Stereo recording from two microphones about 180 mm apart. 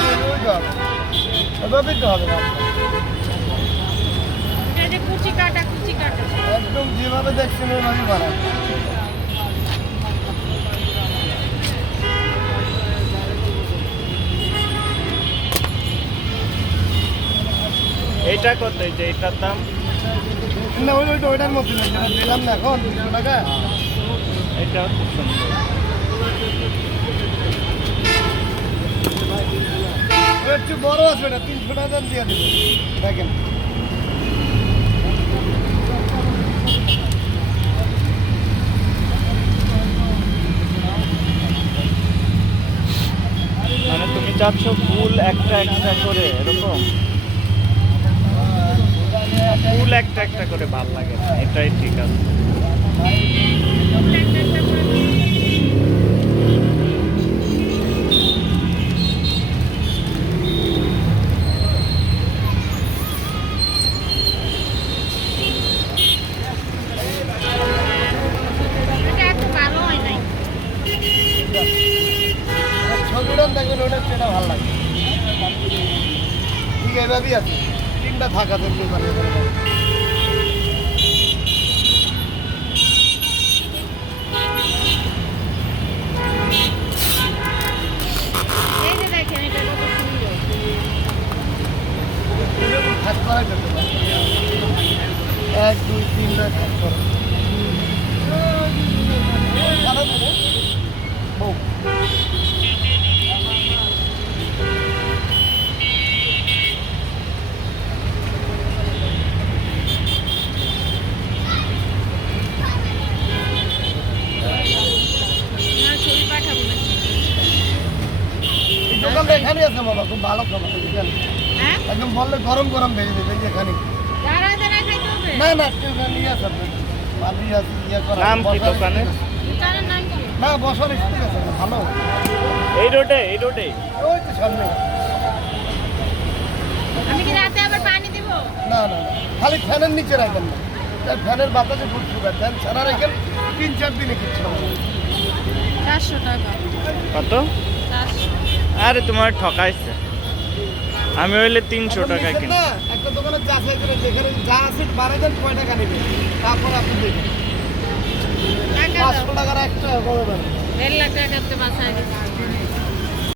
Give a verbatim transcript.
কুচি কাটা কুচি কাটা একদম যেভাবে দেখছেন ওইভাবে বানায়। এটা কত হয়েছে এটার দাম? না ওই ওইটা ওইটার মধ্যে দিলাম না এখন দুশো টাকা। এটা খুব সুন্দর। একটু বড় আছে এটা তিনশো টাকা দাম দিয়ে দেবো। দেখেন মানে তুমি চাচ্ছ ফুল একটা একটা করে এরকম ফুল একটা একটা করে ভাল লাগে না, এটাই ঠিক আছে। ছবিটা দেখবেন ওটা সেটা ভালো লাগে ঠিক এভাবেই আছে তিনটা থাকা থাকবে মানে এক দুই তিনটা ভাগ করা দোকানটা এখানে আছে মামা, খুব ভালো খাবার একদম বললে গরম গরম ভেজে দেবে এখানে। না না নিয়ে আছে না বসার স্কুল আছে ভালো এই রোডে এই রোডে ওই তো সামনে। আমি কি রাতে আবার পানি দেব? না না খালি ফ্যানের নিচে রাখেন না, ফ্যানের বাতাসে ফুট ফুটবে, ফ্যান ছাড়া রাখেন তিন চার দিনে কিচ্ছু হবে। চারশো টাকা কত? আরে তোমার ঠকাইছে, আমি হইলে তিনশো টাকা কিনি। একটা দোকানে যাচাই করে যেখানে যা আছে বাড়াই দেন কয় টাকা নেবে তারপর আপনি দেখবেন পাঁচশো টাকার একটা কমে দেন দেড় লাখ টাকাতে বাঁচাই দিন।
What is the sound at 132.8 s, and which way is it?
Speech, 10° right (ahead or behind).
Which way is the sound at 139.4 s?
30° left (ahead or behind).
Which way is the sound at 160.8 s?
50° right (ahead or behind).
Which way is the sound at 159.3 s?
25° left (ahead or behind).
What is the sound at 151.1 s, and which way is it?
Speech, centre (ahead or behind).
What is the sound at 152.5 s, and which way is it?
Speech, 35° left (ahead or behind).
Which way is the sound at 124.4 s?
55° right (ahead or behind).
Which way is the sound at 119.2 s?
30° left (ahead or behind).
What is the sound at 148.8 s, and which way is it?
Speech, centre (ahead or behind).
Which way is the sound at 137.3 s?
60° right (ahead or behind).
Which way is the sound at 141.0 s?
20° left (ahead or behind).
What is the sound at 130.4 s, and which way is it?
Speech, 35° left (ahead or behind).